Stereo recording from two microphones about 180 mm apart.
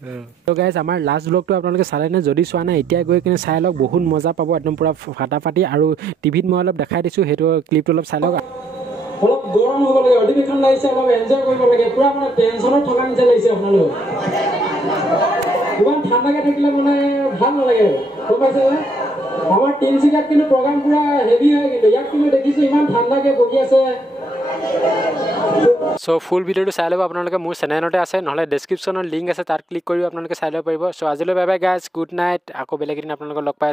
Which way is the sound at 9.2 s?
20° left (ahead or behind).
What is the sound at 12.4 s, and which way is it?
Speech, centre (ahead or behind).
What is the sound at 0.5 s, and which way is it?
Speech, 60° right (ahead or behind).